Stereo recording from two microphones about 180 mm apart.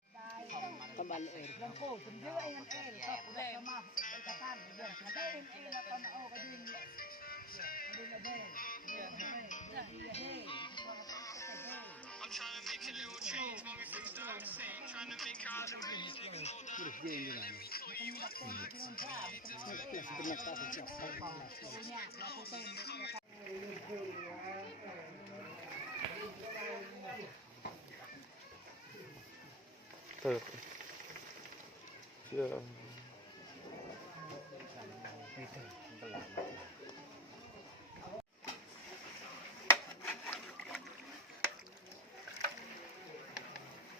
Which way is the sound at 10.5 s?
25° left (ahead or behind).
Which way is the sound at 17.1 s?
55° left (ahead or behind).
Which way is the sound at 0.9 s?
45° left (ahead or behind).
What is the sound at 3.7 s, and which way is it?
Speech, 50° left (ahead or behind).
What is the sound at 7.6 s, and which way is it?
Speech, 55° left (ahead or behind).